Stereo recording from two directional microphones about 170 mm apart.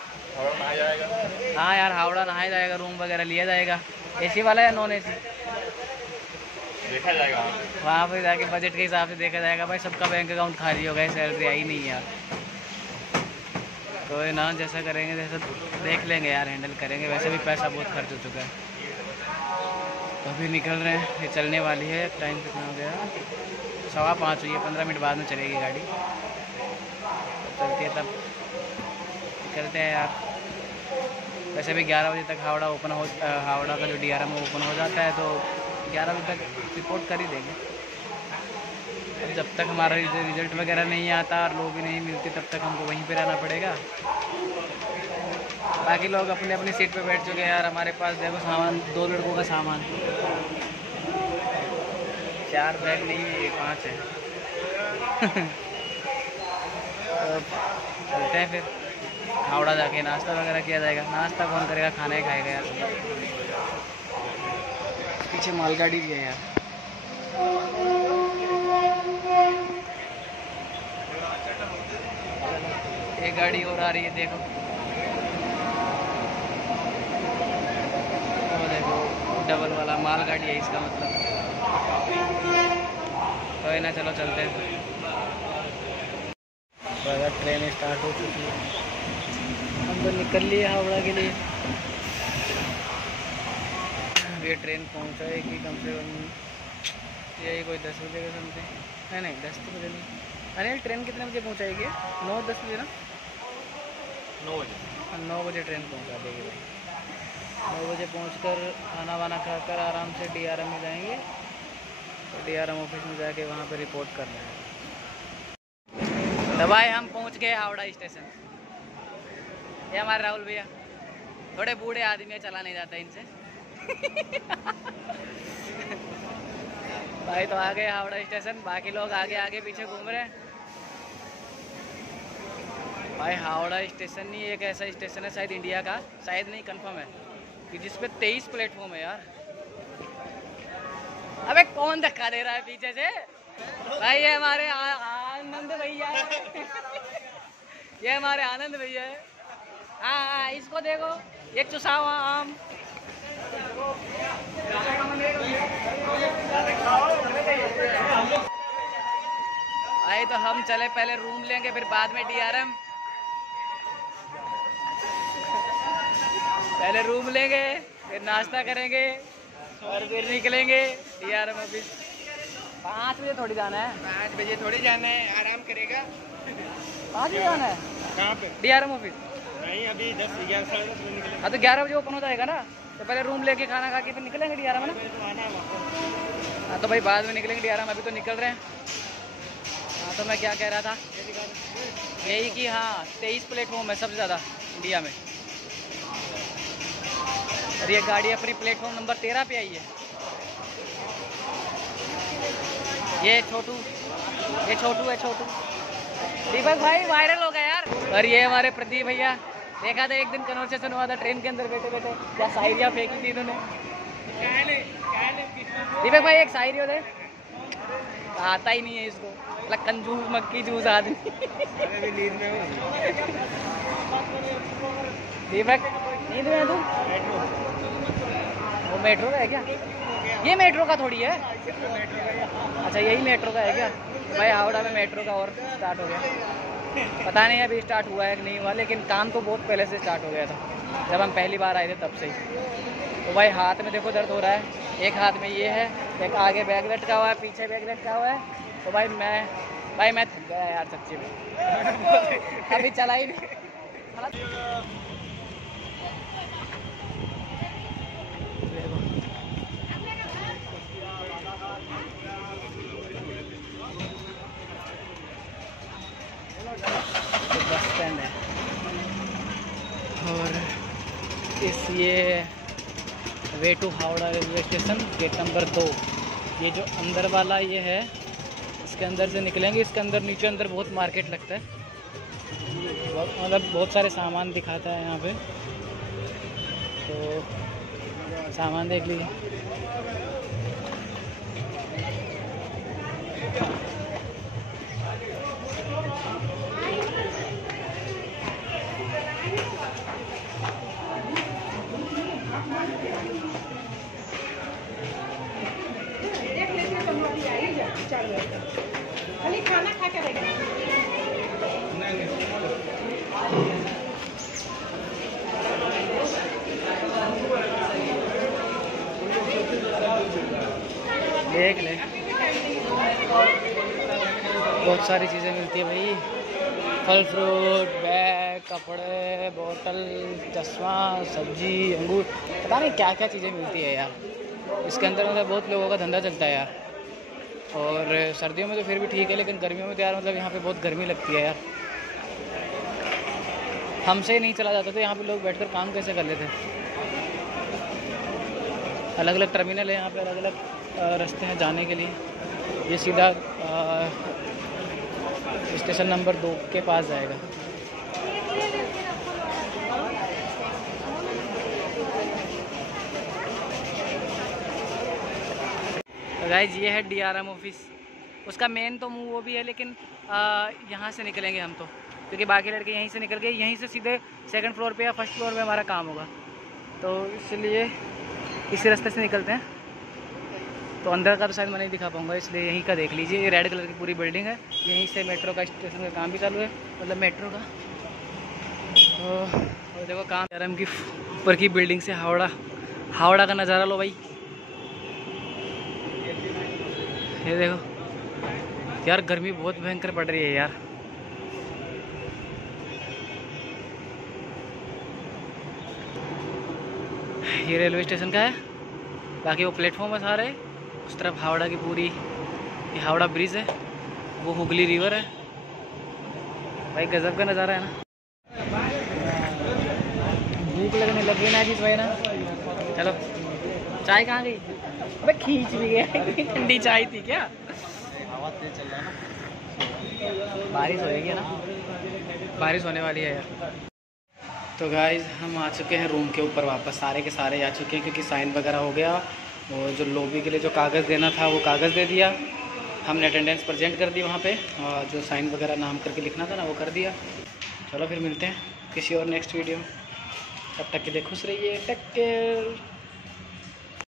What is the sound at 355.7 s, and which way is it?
A man's voice, 30° right (ahead or behind).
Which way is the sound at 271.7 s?
30° right (ahead or behind).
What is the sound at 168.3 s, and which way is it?
Speech, 5° right (ahead or behind).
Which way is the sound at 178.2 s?
40° right (ahead or behind).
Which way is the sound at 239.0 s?
10° right (ahead or behind).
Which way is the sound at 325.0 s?
20° right (ahead or behind).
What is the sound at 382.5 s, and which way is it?
Speech, 10° right (ahead or behind).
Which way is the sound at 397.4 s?
5° left (ahead or behind).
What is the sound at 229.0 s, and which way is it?
Speech, 10° right (ahead or behind).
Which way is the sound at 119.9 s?
5° right (ahead or behind).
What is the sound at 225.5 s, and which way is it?
Speech, centre (ahead or behind).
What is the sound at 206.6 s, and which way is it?
Speech, 10° right (ahead or behind).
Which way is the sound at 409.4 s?
5° right (ahead or behind).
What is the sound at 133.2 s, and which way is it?
Speech, 5° right (ahead or behind).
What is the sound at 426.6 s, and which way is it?
Speech, centre (ahead or behind).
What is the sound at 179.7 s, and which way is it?
Speech, 45° right (ahead or behind).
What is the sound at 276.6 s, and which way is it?
Speech, 40° right (ahead or behind).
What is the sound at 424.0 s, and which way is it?
A woman's voice, 5° right (ahead or behind).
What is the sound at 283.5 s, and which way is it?
Speech, 35° right (ahead or behind).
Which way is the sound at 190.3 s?
Centre (ahead or behind).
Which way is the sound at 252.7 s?
20° right (ahead or behind).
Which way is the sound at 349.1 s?
25° right (ahead or behind).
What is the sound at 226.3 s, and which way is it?
Speech, 10° right (ahead or behind).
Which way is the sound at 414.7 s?
Centre (ahead or behind).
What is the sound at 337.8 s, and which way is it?
A man's voice, 20° right (ahead or behind).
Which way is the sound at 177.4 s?
15° right (ahead or behind).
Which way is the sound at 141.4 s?
10° right (ahead or behind).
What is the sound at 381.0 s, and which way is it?
Speech, 15° right (ahead or behind).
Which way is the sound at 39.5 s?
5° left (ahead or behind).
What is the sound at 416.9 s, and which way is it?
A woman's voice, 15° right (ahead or behind).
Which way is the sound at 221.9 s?
75° right (ahead or behind).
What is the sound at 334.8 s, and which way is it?
A man's voice, 20° right (ahead or behind).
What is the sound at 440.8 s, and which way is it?
Speech, 5° right (ahead or behind).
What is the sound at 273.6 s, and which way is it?
Speech, 30° right (ahead or behind).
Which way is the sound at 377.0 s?
10° right (ahead or behind).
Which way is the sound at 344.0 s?
25° right (ahead or behind).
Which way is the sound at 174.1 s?
30° right (ahead or behind).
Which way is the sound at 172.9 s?
15° right (ahead or behind).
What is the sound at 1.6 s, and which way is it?
Speech, 5° right (ahead or behind).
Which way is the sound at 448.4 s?
Centre (ahead or behind).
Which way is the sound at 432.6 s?
5° left (ahead or behind).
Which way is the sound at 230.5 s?
5° right (ahead or behind).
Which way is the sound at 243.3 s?
10° right (ahead or behind).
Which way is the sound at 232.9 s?
10° right (ahead or behind).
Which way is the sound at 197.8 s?
10° right (ahead or behind).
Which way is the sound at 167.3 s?
Centre (ahead or behind).